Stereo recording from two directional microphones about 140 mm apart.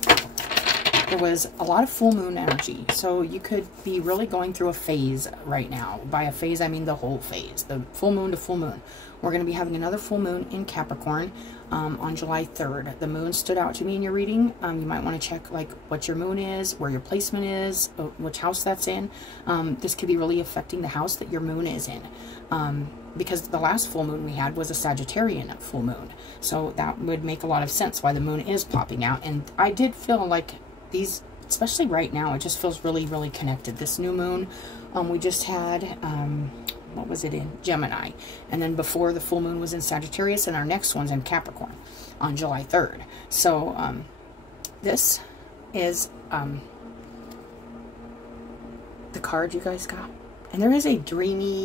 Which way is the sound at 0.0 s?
70° left (ahead or behind).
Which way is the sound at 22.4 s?
25° left (ahead or behind).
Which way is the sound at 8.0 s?
30° left (ahead or behind).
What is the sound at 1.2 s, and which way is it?
Speech, 25° left (ahead or behind).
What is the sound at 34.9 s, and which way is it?
A woman's voice, 25° left (ahead or behind).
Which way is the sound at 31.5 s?
30° left (ahead or behind).